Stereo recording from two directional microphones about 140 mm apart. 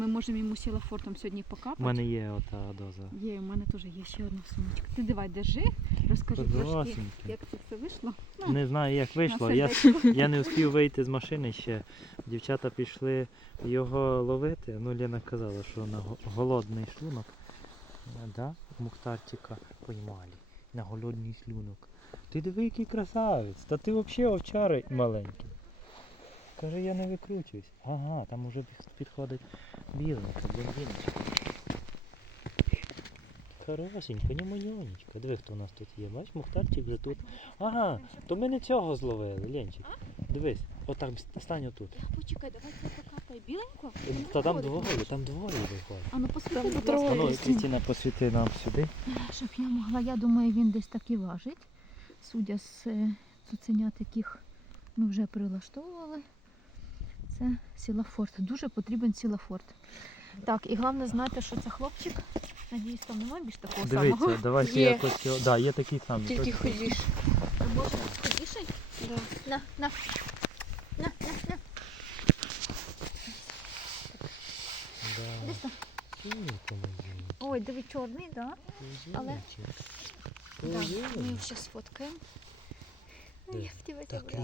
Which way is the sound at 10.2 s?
35° left (ahead or behind).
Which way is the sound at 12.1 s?
25° left (ahead or behind).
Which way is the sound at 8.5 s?
35° left (ahead or behind).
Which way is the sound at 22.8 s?
45° left (ahead or behind).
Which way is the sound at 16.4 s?
35° left (ahead or behind).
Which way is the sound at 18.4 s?
25° left (ahead or behind).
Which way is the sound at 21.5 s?
25° left (ahead or behind).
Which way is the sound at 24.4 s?
65° left (ahead or behind).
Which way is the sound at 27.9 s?
65° left (ahead or behind).